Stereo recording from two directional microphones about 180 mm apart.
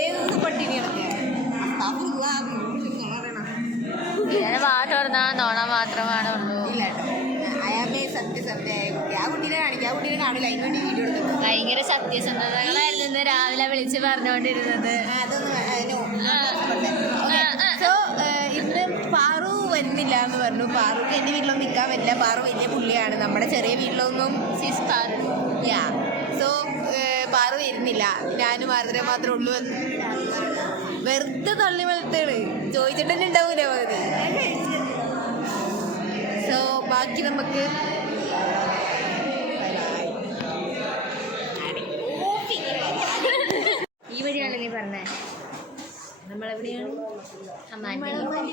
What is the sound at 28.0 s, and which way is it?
Speech, 55° right (ahead or behind).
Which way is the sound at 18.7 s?
45° right (ahead or behind).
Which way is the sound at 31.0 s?
50° right (ahead or behind).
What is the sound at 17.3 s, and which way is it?
Music, 50° right (ahead or behind).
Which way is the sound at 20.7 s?
40° right (ahead or behind).